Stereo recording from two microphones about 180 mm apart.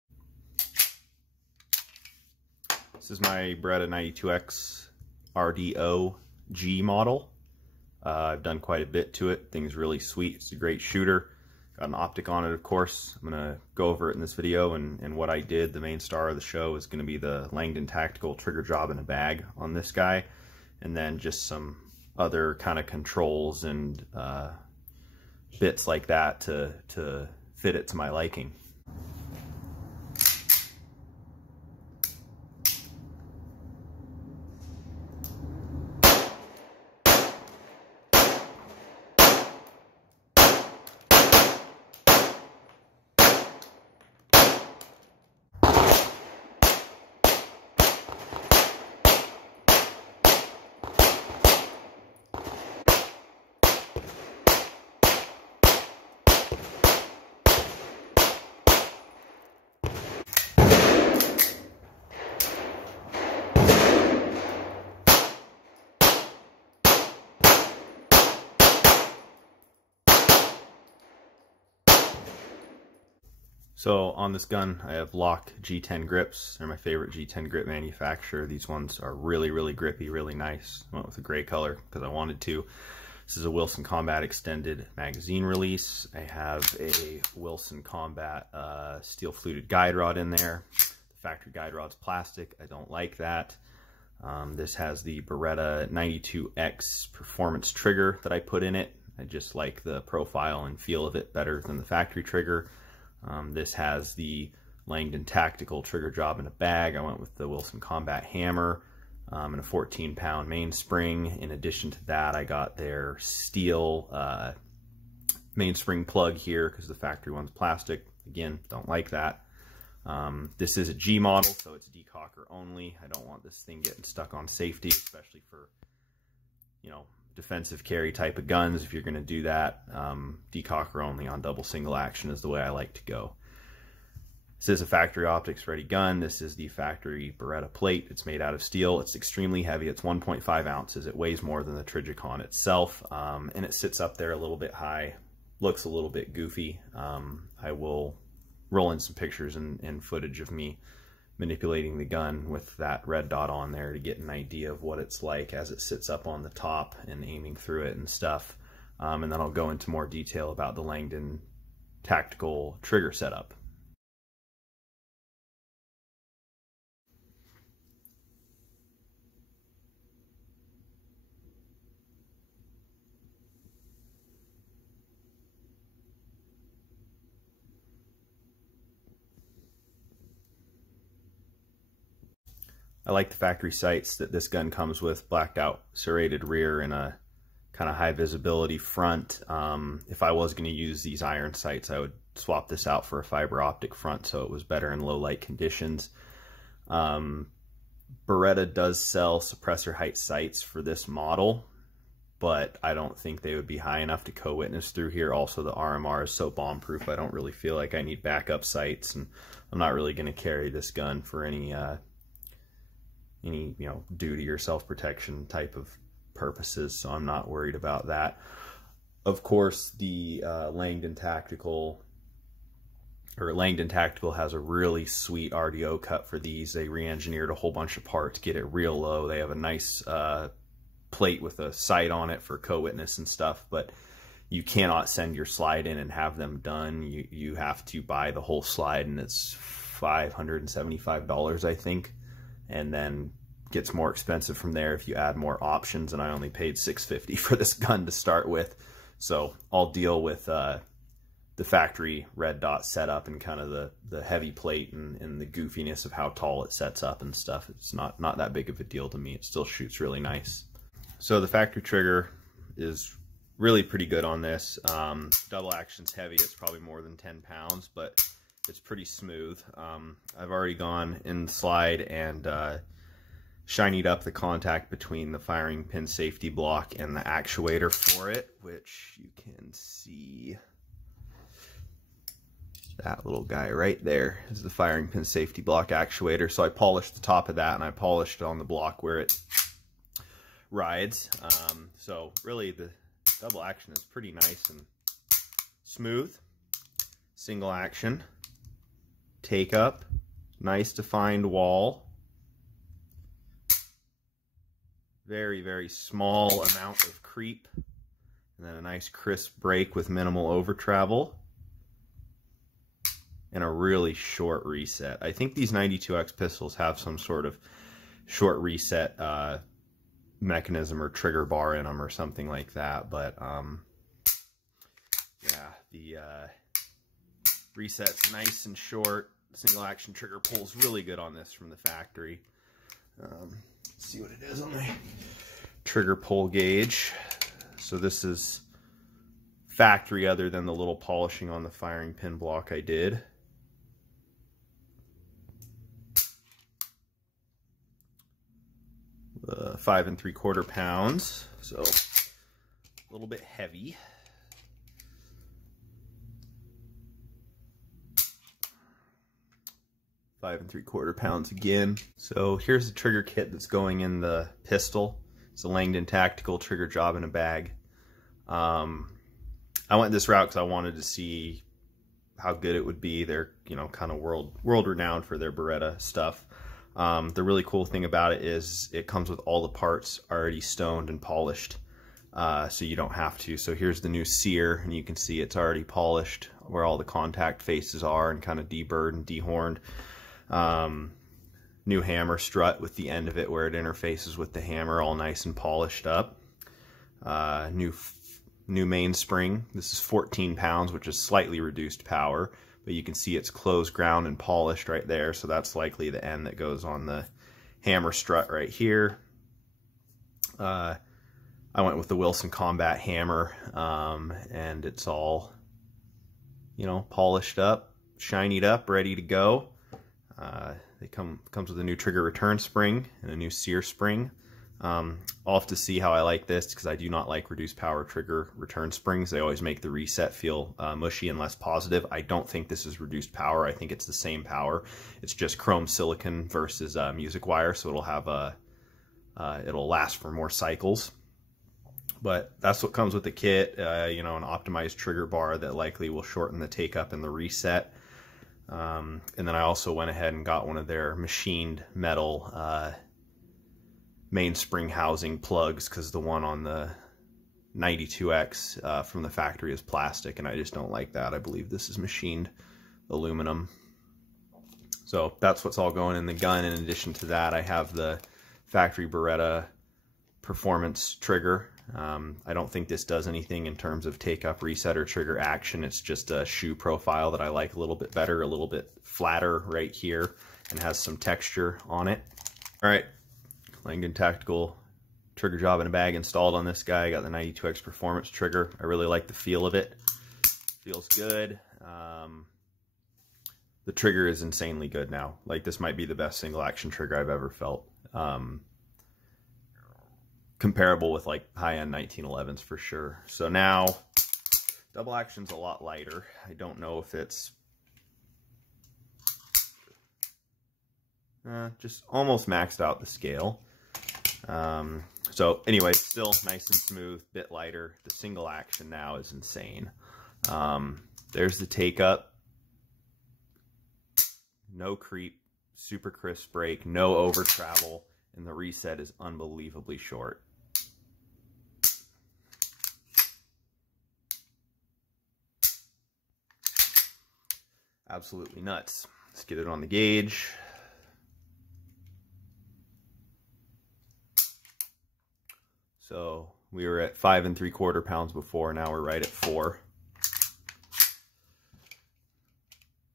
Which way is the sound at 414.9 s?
Centre (ahead or behind).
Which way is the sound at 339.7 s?
10° right (ahead or behind).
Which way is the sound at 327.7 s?
5° right (ahead or behind).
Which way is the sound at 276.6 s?
5° right (ahead or behind).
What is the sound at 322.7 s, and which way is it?
Speech, 5° right (ahead or behind).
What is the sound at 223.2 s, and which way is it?
Speech, 10° right (ahead or behind).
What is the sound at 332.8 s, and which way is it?
Tick-tock, 15° right (ahead or behind).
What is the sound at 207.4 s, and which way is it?
Speech, 5° right (ahead or behind).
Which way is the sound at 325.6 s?
5° right (ahead or behind).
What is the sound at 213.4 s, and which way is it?
Speech, 15° right (ahead or behind).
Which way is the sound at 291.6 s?
10° right (ahead or behind).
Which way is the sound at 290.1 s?
5° right (ahead or behind).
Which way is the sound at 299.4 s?
5° right (ahead or behind).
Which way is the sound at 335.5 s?
10° right (ahead or behind).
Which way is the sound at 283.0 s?
Centre (ahead or behind).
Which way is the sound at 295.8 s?
10° right (ahead or behind).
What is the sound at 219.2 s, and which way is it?
Speech, 25° right (ahead or behind).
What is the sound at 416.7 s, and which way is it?
Speech, 5° right (ahead or behind).